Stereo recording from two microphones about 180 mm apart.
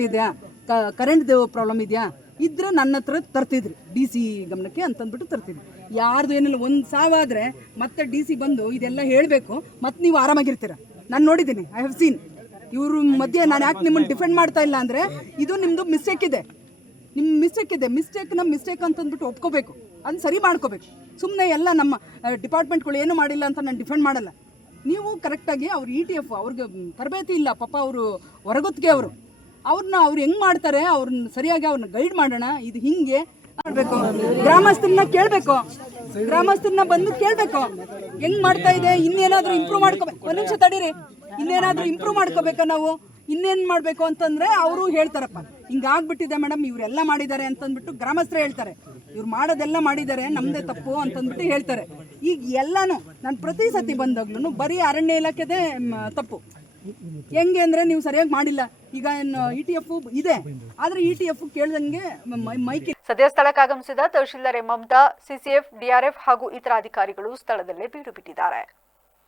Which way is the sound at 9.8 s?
30° left (ahead or behind).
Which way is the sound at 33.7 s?
10° left (ahead or behind).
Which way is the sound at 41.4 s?
5° left (ahead or behind).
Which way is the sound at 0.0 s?
15° left (ahead or behind).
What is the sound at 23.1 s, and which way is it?
Speech, 25° left (ahead or behind).